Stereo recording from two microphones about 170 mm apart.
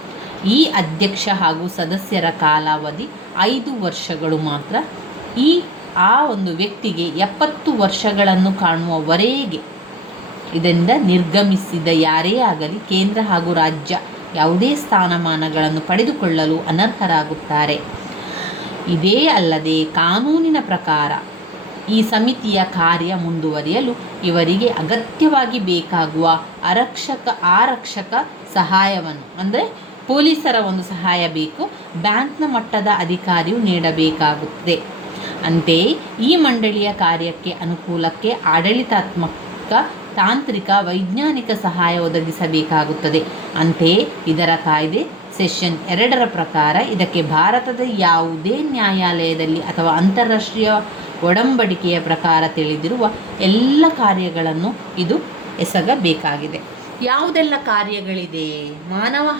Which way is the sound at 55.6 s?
40° right (ahead or behind).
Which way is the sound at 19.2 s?
40° right (ahead or behind).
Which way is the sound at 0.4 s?
35° right (ahead or behind).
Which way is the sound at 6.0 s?
35° right (ahead or behind).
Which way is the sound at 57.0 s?
85° right.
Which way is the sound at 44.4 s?
35° right (ahead or behind).